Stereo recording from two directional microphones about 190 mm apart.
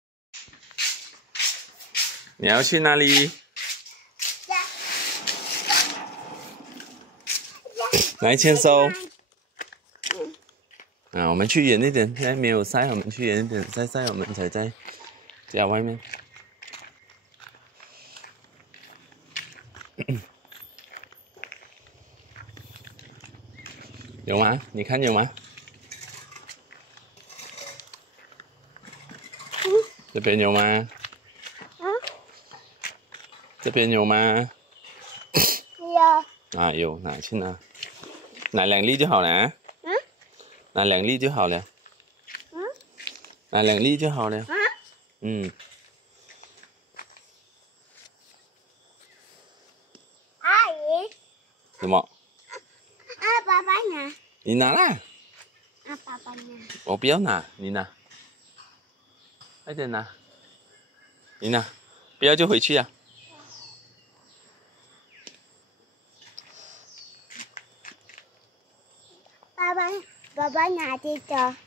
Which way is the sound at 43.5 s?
55° right (ahead or behind).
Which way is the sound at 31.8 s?
20° left (ahead or behind).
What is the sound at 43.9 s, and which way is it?
Speech, 40° right (ahead or behind).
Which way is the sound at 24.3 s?
50° right (ahead or behind).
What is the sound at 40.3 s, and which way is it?
Speech, 35° right (ahead or behind).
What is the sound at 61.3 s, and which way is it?
Speech, 40° right (ahead or behind).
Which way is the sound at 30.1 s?
45° right (ahead or behind).